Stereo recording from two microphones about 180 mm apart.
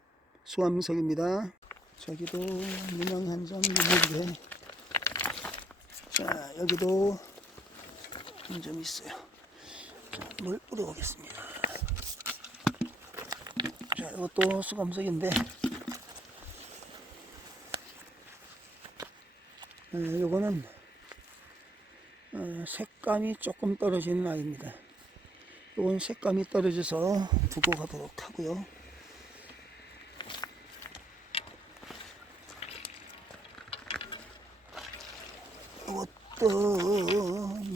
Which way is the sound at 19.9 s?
10° right (ahead or behind).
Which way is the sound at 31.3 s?
30° left (ahead or behind).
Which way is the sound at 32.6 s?
35° left (ahead or behind).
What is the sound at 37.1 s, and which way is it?
Music, 15° right (ahead or behind).